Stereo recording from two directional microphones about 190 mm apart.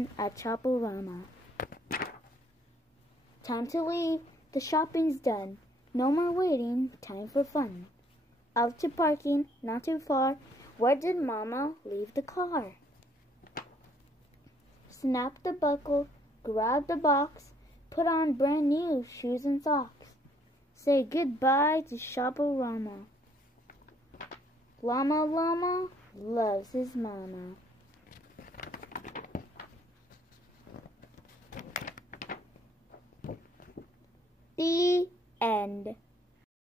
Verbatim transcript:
at Choporama. Time to leave. The shopping's done. No more waiting. Time for fun. Out to parking, not too far. Where did Mama leave the car? Snap the buckle, grab the box, put on brand new shoes and socks. Say goodbye to Choporama. Llama Llama loves his mama. The end.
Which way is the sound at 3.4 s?
20° left (ahead or behind).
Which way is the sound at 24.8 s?
15° left (ahead or behind).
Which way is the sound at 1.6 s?
50° left (ahead or behind).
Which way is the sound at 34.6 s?
15° left (ahead or behind).